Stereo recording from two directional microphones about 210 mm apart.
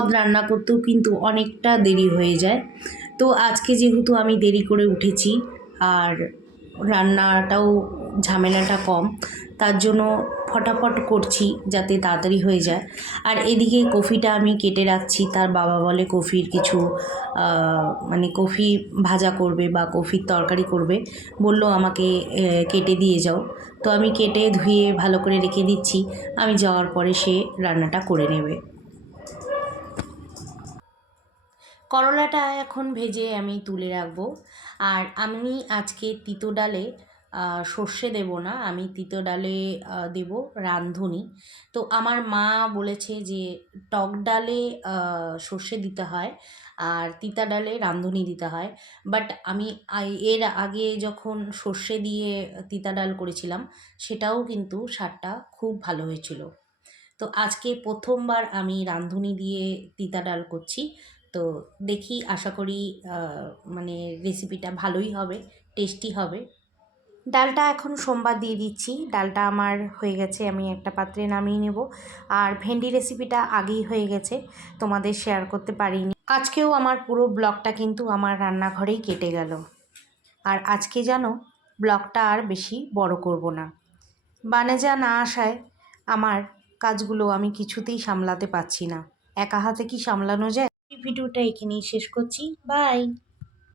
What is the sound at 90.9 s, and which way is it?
Speech, 25° right (ahead or behind).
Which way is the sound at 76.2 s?
30° right (ahead or behind).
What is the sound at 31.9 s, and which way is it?
A woman's voice, 20° right (ahead or behind).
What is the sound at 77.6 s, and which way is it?
A woman's voice, 5° right (ahead or behind).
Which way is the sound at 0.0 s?
25° right (ahead or behind).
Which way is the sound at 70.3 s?
15° right (ahead or behind).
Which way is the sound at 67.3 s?
20° right (ahead or behind).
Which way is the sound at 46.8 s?
20° right (ahead or behind).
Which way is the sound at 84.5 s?
5° right (ahead or behind).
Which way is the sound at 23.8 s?
30° right (ahead or behind).